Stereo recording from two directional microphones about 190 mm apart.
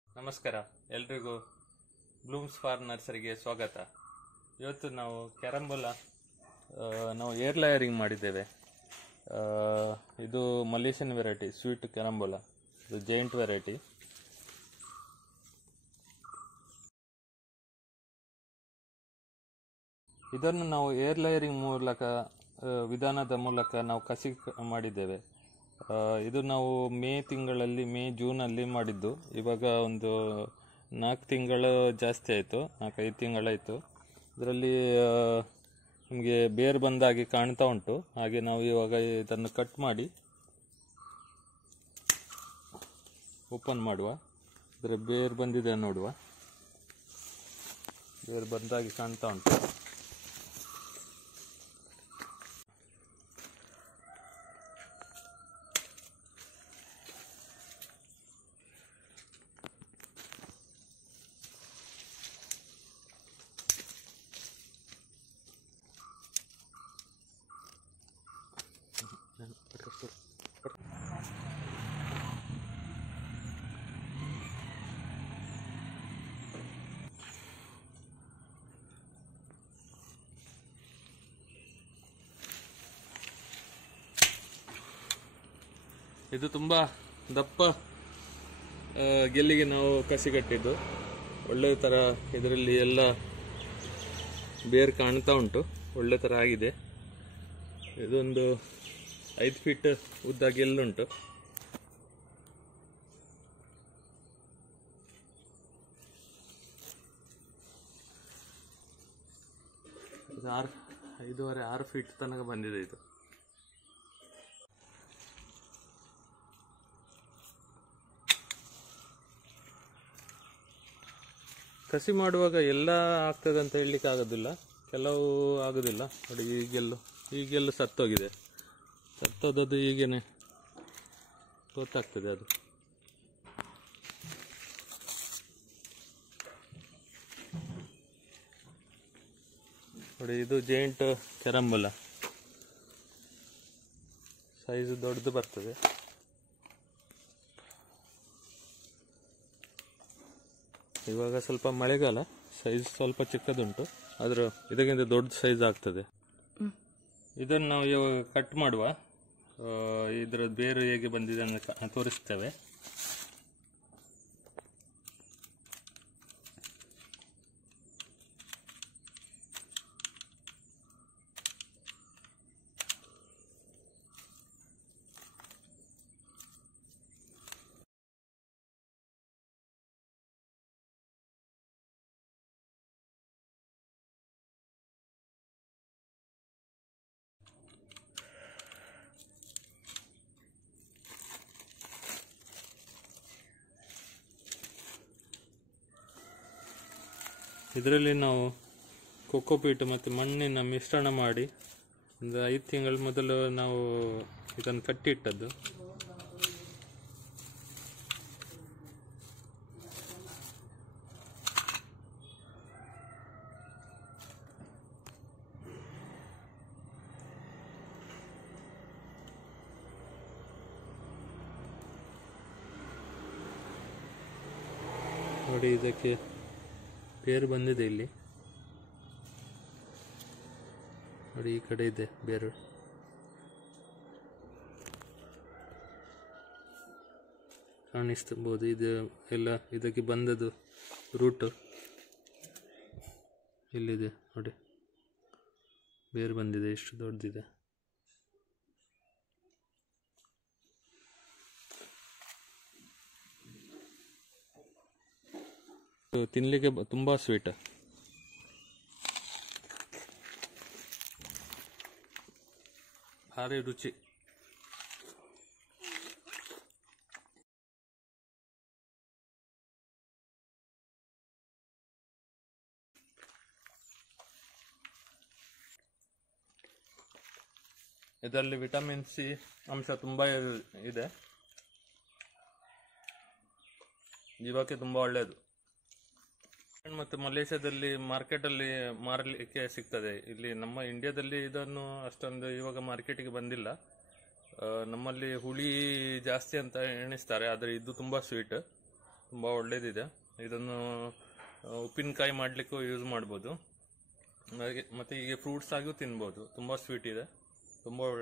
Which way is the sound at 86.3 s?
10° left (ahead or behind).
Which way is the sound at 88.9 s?
50° left (ahead or behind).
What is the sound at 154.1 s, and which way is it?
Speech, 20° left (ahead or behind).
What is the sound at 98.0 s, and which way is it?
Speech, 60° left (ahead or behind).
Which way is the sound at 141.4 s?
35° left (ahead or behind).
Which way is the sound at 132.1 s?
25° left (ahead or behind).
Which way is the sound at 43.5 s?
30° left (ahead or behind).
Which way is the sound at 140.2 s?
5° left (ahead or behind).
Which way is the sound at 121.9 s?
20° left (ahead or behind).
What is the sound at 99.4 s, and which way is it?
Speech, 60° left (ahead or behind).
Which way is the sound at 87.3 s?
25° left (ahead or behind).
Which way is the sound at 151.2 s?
15° left (ahead or behind).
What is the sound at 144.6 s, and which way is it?
Speech, 20° left (ahead or behind).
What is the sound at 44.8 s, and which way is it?
Speech, 25° left (ahead or behind).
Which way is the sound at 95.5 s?
35° left (ahead or behind).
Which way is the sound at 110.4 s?
25° left (ahead or behind).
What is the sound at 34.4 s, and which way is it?
Speech, 25° left (ahead or behind).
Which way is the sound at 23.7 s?
25° left (ahead or behind).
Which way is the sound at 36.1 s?
40° left (ahead or behind).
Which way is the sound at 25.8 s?
30° left (ahead or behind).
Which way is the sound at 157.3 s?
40° left (ahead or behind).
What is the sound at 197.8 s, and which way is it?
Speech, 45° left (ahead or behind).